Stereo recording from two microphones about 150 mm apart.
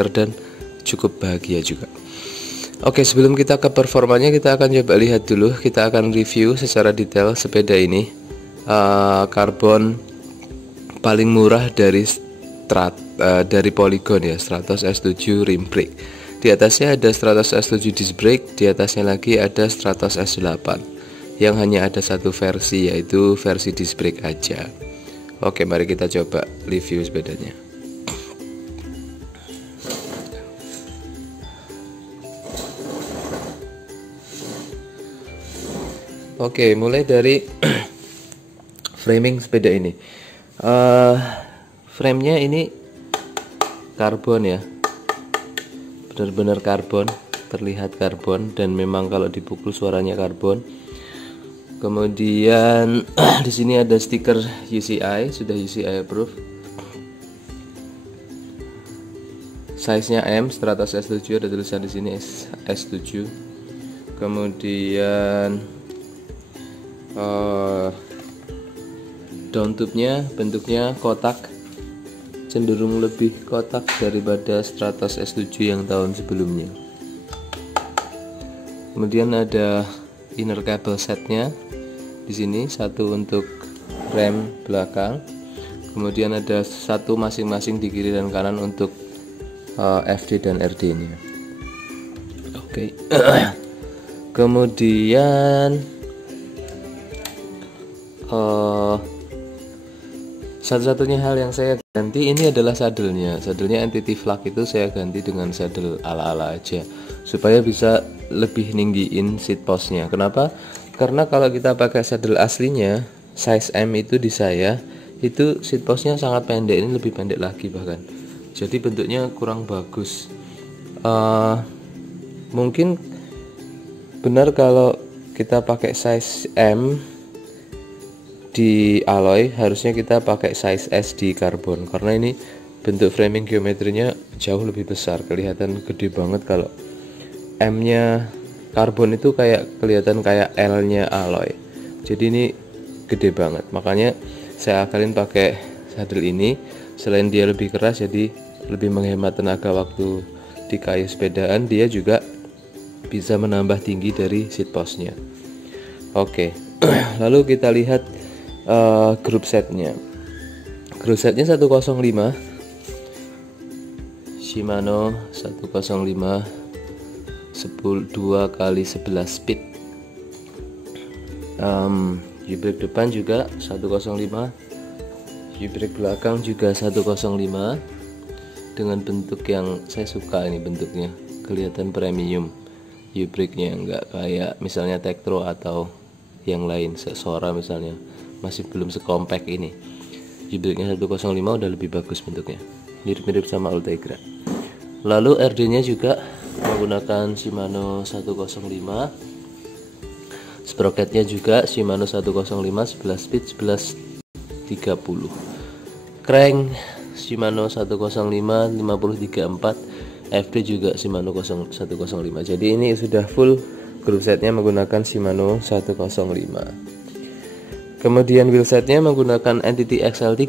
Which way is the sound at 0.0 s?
Centre (ahead or behind).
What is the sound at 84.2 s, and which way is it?
Speech, 5° left (ahead or behind).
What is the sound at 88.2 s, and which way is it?
Speech, centre (ahead or behind).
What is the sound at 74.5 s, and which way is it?
Speech, 5° left (ahead or behind).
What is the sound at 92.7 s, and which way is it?
Speech, centre (ahead or behind).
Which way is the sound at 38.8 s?
20° right (ahead or behind).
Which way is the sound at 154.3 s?
Centre (ahead or behind).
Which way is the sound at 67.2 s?
Centre (ahead or behind).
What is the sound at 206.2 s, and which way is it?
Speech, centre (ahead or behind).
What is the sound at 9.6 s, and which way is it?
A man's voice, 10° right (ahead or behind).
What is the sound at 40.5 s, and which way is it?
Speech, 15° right (ahead or behind).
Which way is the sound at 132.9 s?
Centre (ahead or behind).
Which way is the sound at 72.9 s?
20° left (ahead or behind).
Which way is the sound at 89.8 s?
25° right (ahead or behind).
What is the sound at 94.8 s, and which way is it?
Speech, 5° left (ahead or behind).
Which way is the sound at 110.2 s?
20° left (ahead or behind).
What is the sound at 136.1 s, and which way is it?
Speech, 15° right (ahead or behind).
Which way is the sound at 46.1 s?
Centre (ahead or behind).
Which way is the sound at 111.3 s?
Centre (ahead or behind).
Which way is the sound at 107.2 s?
15° left (ahead or behind).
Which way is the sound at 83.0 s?
15° right (ahead or behind).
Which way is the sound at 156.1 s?
Centre (ahead or behind).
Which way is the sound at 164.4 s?
5° left (ahead or behind).